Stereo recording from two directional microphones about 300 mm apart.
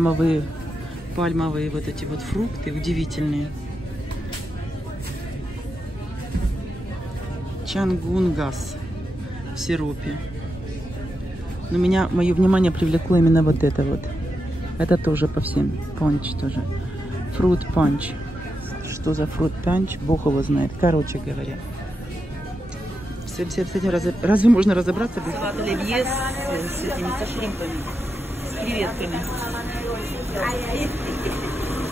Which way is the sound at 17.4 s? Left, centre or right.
Centre.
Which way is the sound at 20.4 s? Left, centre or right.
Left.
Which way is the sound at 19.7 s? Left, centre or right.
Centre.